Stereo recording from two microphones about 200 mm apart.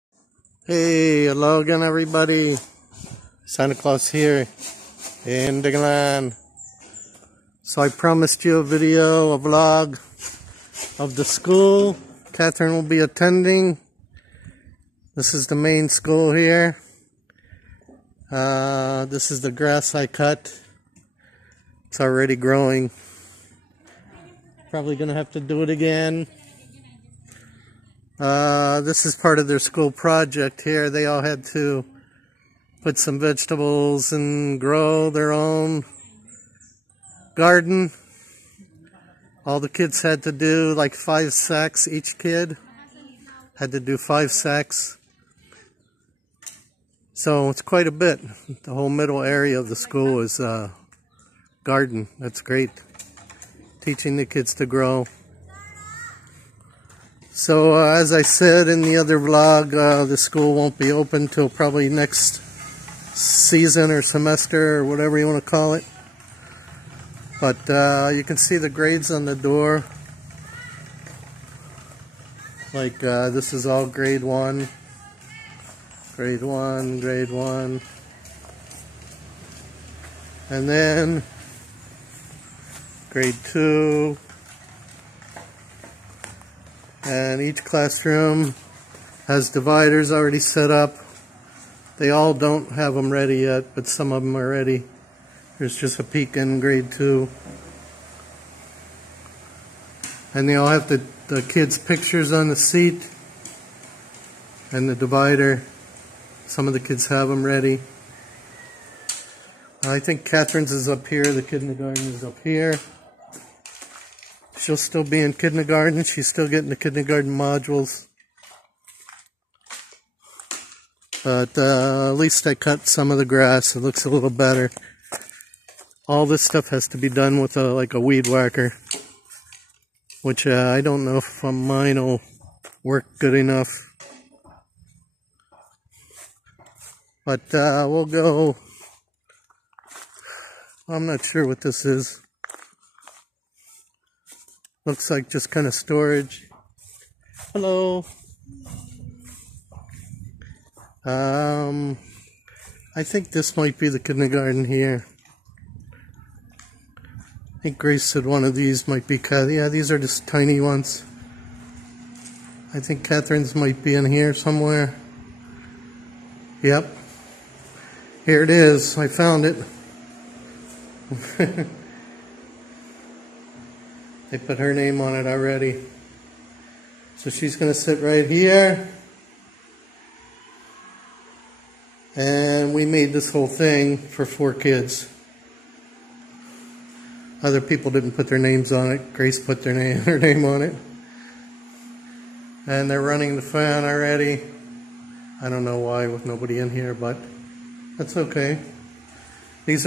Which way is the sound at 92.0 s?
15° left (ahead or behind).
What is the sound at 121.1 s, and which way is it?
Speech, 20° left (ahead or behind).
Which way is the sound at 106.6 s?
15° left (ahead or behind).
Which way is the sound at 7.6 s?
15° left (ahead or behind).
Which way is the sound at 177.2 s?
15° left (ahead or behind).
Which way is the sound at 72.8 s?
20° left (ahead or behind).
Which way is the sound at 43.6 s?
15° left (ahead or behind).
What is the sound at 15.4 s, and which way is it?
Speech, 15° left (ahead or behind).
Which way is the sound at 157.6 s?
20° left (ahead or behind).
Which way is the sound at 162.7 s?
15° left (ahead or behind).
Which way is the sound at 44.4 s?
15° left (ahead or behind).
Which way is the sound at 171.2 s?
15° left (ahead or behind).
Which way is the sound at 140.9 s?
15° left (ahead or behind).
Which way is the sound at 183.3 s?
10° left (ahead or behind).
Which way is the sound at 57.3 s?
15° left (ahead or behind).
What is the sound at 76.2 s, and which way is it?
Speech, 15° left (ahead or behind).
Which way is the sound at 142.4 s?
20° right (ahead or behind).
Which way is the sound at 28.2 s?
15° left (ahead or behind).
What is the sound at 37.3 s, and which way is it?
Speech, 15° left (ahead or behind).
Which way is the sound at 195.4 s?
10° left (ahead or behind).